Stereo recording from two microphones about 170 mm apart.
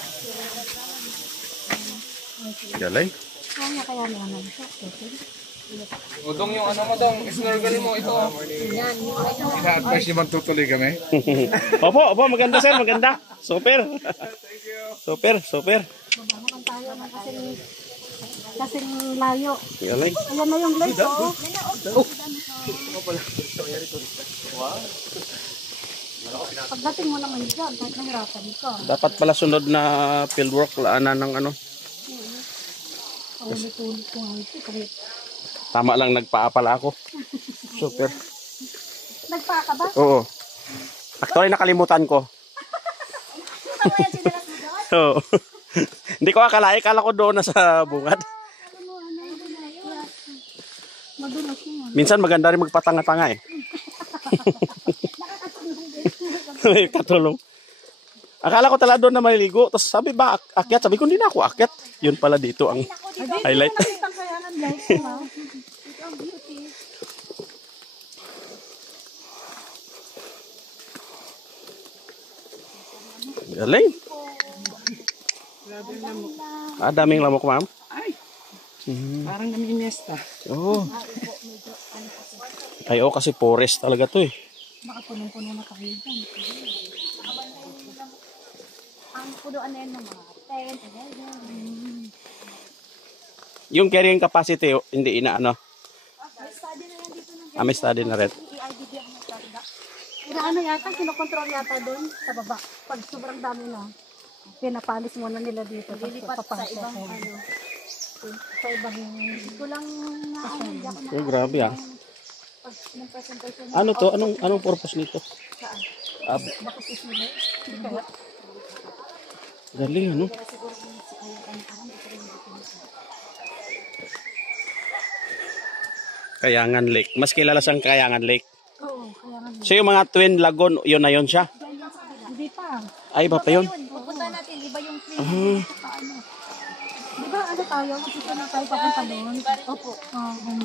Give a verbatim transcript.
Galing. Kaya kaya naman nag-shock. Udong yung ano mo dong, snorkel mo ito. Ina-advise niyo magtutuloy kami? Opo, opo, maganda sir, maganda. Super. Thank you. Super, super. Mabangan tayo na kasing, kasing layo. Galing. Ayan na yung place, oh. Oh. Wow. Pagdating mo naman dyan, kahit nahirapan ka. Dapat pala sunod na fieldwork, laanan ng ano. Paulit-ulit ko nga ito. Tama lang, nagpaa pala ako. Super. Nagpaa ka ba? Oo. Actually, nakalimutan ko. Oo. Hindi ko akalain, kala ko doon na sa bungad. Minsan maganda rin magpatanga-tanga eh. May katulong. Akala ko talaga doon na maliligo. Tapos sabi ba, akyat? Sabi ko, hindi na ako akyat. Yun pala dito ang highlight. Galing. Ah, daming lamok, ma'am. Ay. Mm-hmm. Parang nami-inesta. Oo. Ay, oh, kasi forest talaga to eh. Baka punong-puno na kayo dyan. Ang punuan na yun ng mga ten, eleven. Yung carrying capacity, oh, hindi ina, ano? May study na yan dito. Ah, may study na rin. I I D D ang nagkarga. Ano yata, kinokontrol yata doon sa baba. Pag sobrang dami na, pinapalis muna nila dito. Lilipat sa ibang ano. Sa ibang, ito lang na ano. Oh, grabe ah. Ano to? Anong anong purpose nito? Saan? Uh, Bakit ismili? Kaya? Galing ano? Kayangan Lake. Mas kilala siyang Kayangan Lake. Oo, Kayangan Lake. So yung mga Twin Lagoon, yun na yun siya? Hindi pa. Ay, iba pa yun? Pupunta natin, iba yung Twin Lagoon. Di ba ano tayo? Kasi na tayo papunta doon? Opo.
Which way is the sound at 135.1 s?
40° left (ahead or behind).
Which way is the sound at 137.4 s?
Centre (ahead or behind).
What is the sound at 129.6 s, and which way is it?
A man's voice, 45° left (ahead or behind).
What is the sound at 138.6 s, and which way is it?
Speech, 10° right (ahead or behind).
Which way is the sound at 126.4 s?
30° left (ahead or behind).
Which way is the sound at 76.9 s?
40° left (ahead or behind).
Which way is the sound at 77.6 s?
15° left (ahead or behind).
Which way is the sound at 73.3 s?
30° left (ahead or behind).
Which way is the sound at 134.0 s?
10° left (ahead or behind).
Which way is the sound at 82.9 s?
35° left (ahead or behind).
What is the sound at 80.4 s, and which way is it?
Speech, 30° left (ahead or behind).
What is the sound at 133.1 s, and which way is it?
A man's voice, 35° left (ahead or behind).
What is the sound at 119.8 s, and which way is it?
A man's voice, 45° left (ahead or behind).